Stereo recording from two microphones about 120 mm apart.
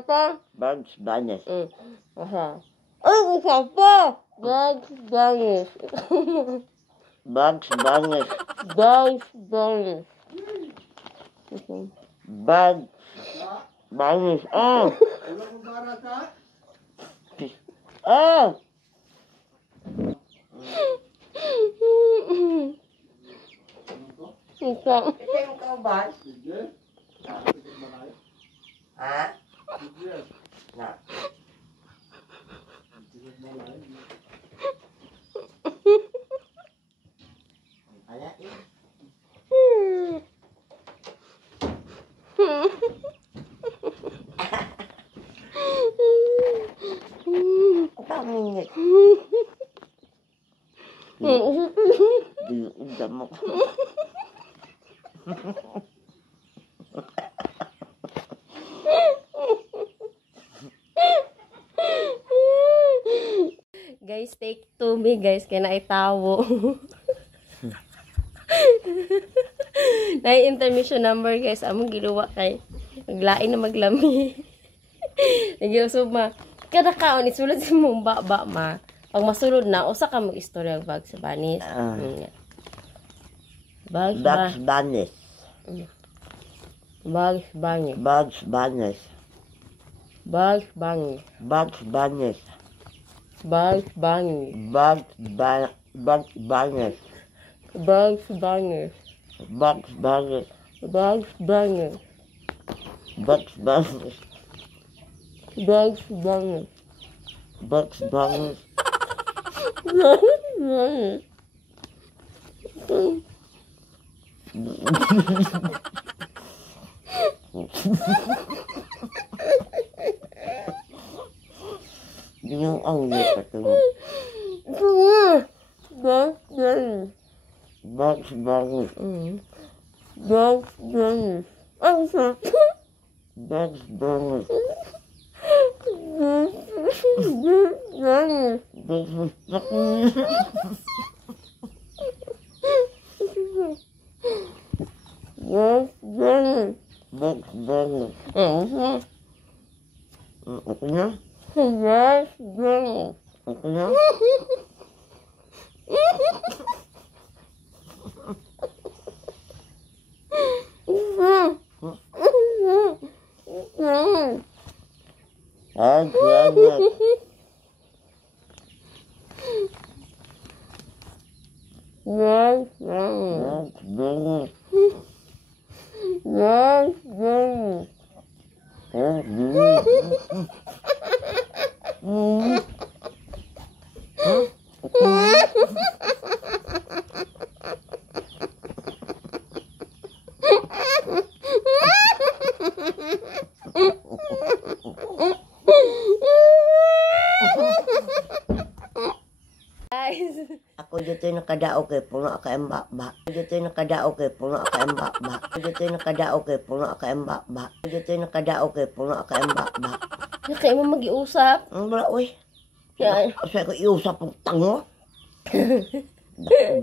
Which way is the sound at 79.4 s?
15° right (ahead or behind).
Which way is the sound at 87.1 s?
20° right (ahead or behind).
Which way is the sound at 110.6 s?
20° right (ahead or behind).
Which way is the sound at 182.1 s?
15° right (ahead or behind).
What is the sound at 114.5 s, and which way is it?
Fowl, 10° right (ahead or behind).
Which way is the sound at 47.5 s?
25° right (ahead or behind).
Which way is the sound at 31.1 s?
10° right (ahead or behind).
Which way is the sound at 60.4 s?
15° right (ahead or behind).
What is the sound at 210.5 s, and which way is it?
Speech, 15° right (ahead or behind).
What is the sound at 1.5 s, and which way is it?
A child's voice, 25° right (ahead or behind).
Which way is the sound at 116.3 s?
15° right (ahead or behind).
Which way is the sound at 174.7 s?
25° right (ahead or behind).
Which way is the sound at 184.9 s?
25° right (ahead or behind).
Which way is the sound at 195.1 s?
25° right (ahead or behind).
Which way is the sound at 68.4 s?
20° right (ahead or behind).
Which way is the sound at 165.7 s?
5° right (ahead or behind).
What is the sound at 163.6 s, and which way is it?
Speech, 10° right (ahead or behind).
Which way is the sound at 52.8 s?
20° right (ahead or behind).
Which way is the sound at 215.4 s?
20° right (ahead or behind).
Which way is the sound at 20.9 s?
25° right (ahead or behind).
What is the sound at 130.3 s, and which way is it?
A woman's voice, 20° right (ahead or behind).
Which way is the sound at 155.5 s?
20° right (ahead or behind).